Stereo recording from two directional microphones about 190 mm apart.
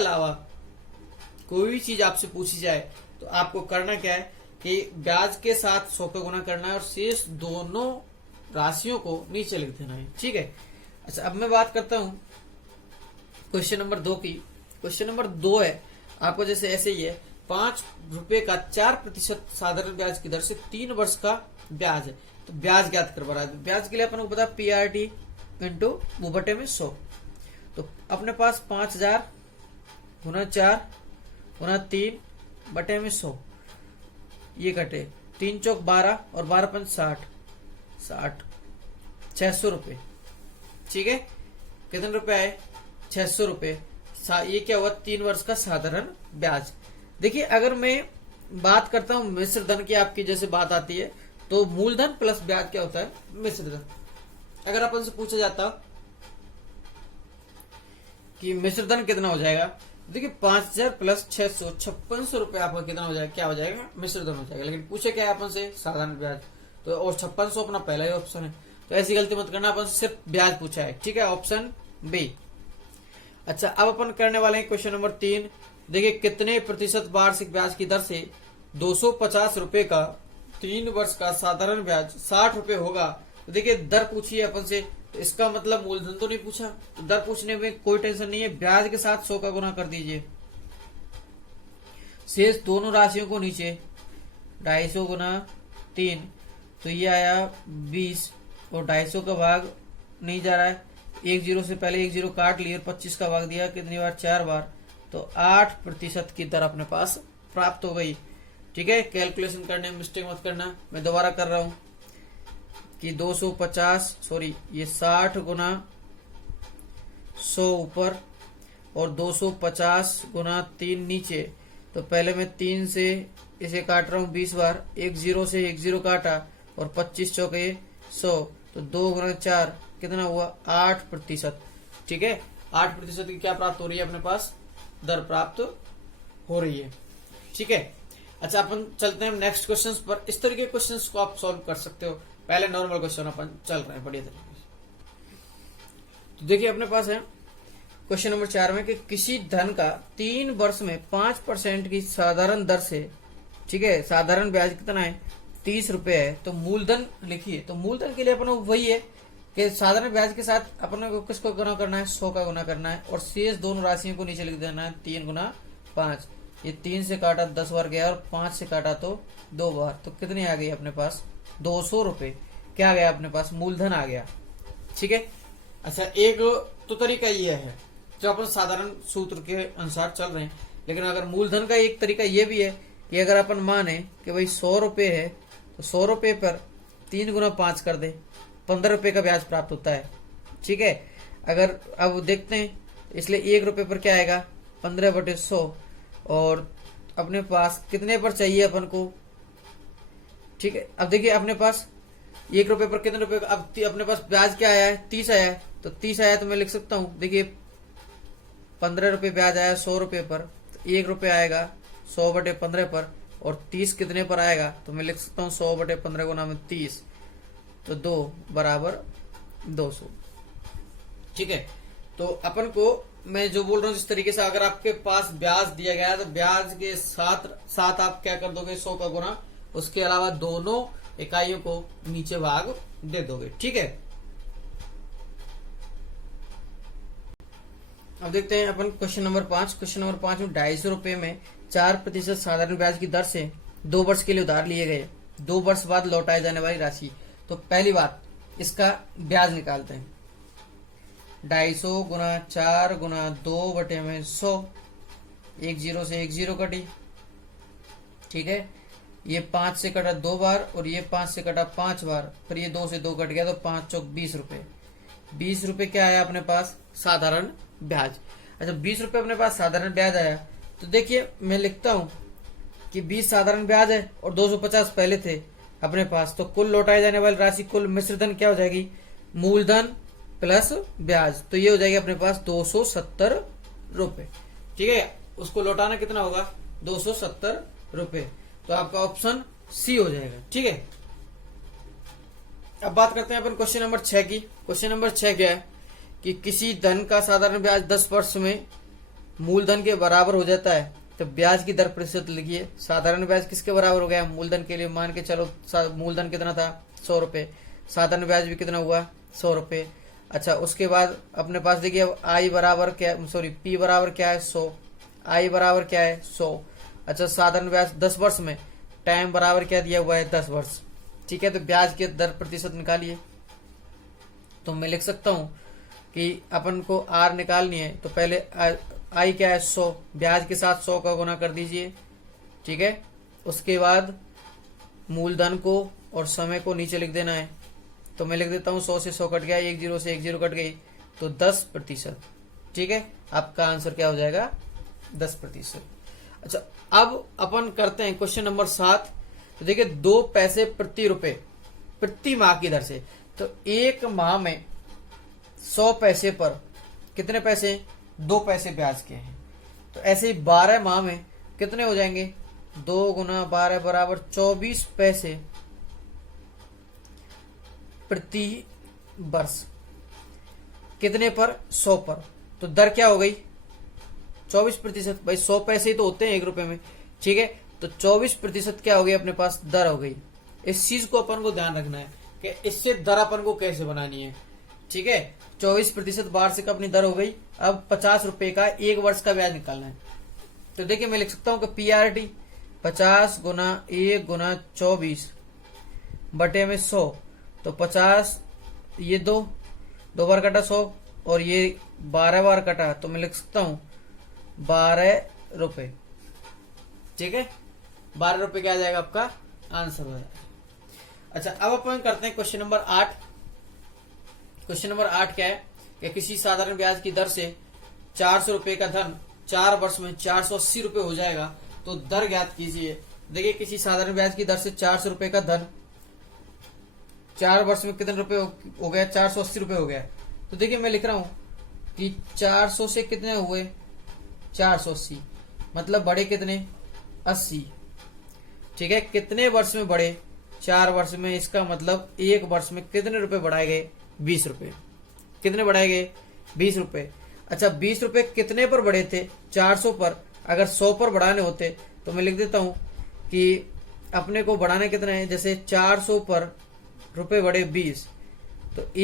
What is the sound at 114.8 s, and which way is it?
Speech, 45° left (ahead or behind).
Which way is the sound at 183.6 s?
50° left (ahead or behind).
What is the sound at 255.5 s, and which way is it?
Speech, 50° left (ahead or behind).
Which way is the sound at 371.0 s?
50° left (ahead or behind).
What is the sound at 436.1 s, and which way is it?
A woman's voice, 50° left (ahead or behind).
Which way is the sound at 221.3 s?
35° left (ahead or behind).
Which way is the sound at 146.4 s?
35° left (ahead or behind).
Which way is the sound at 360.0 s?
50° left (ahead or behind).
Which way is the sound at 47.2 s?
55° left (ahead or behind).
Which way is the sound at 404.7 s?
50° left (ahead or behind).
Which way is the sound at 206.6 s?
55° left (ahead or behind).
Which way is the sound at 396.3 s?
45° left (ahead or behind).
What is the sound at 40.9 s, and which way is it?
Speech, 45° left (ahead or behind).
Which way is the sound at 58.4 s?
45° left (ahead or behind).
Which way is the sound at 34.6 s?
50° left (ahead or behind).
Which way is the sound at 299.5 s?
45° left (ahead or behind).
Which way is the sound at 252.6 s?
50° left (ahead or behind).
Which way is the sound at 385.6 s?
50° left (ahead or behind).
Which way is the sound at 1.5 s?
40° left (ahead or behind).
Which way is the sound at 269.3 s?
55° left (ahead or behind).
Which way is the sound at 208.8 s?
50° left (ahead or behind).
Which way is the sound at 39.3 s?
50° left (ahead or behind).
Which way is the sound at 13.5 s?
50° left (ahead or behind).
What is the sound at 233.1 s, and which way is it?
Speech, 35° left (ahead or behind).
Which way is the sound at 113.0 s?
50° left (ahead or behind).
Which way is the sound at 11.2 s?
55° left (ahead or behind).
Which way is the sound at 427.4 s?
50° left (ahead or behind).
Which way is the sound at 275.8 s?
50° left (ahead or behind).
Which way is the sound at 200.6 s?
50° left (ahead or behind).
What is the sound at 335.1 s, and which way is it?
Speech, 50° left (ahead or behind).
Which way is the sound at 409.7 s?
30° left (ahead or behind).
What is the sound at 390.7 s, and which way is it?
Speech, 45° left (ahead or behind).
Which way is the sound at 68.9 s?
35° left (ahead or behind).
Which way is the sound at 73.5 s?
40° left (ahead or behind).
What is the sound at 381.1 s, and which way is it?
Speech, 35° left (ahead or behind).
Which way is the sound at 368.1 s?
45° left (ahead or behind).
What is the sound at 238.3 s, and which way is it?
Speech, 50° left (ahead or behind).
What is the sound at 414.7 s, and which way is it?
Speech, 45° left (ahead or behind).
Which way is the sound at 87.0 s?
45° left (ahead or behind).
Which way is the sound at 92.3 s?
45° left (ahead or behind).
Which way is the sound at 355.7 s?
50° left (ahead or behind).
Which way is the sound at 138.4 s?
35° left (ahead or behind).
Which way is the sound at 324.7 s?
45° left (ahead or behind).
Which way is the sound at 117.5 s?
45° left (ahead or behind).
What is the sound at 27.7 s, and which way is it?
Speech, 50° left (ahead or behind).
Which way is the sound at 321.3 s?
45° left (ahead or behind).